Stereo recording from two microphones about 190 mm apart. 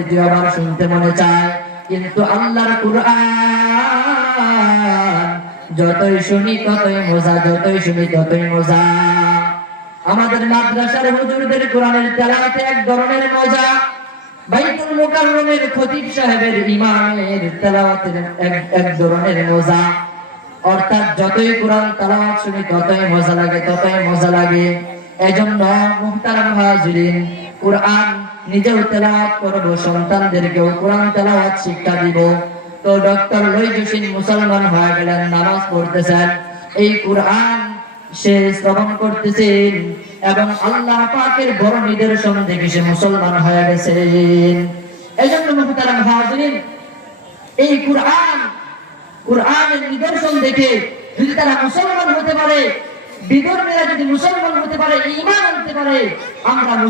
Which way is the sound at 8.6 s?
50° left (ahead or behind).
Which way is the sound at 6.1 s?
50° left (ahead or behind).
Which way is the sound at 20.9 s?
50° left (ahead or behind).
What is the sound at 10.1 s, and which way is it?
A man's voice, 50° left (ahead or behind).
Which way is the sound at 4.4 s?
50° left (ahead or behind).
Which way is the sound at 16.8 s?
55° left (ahead or behind).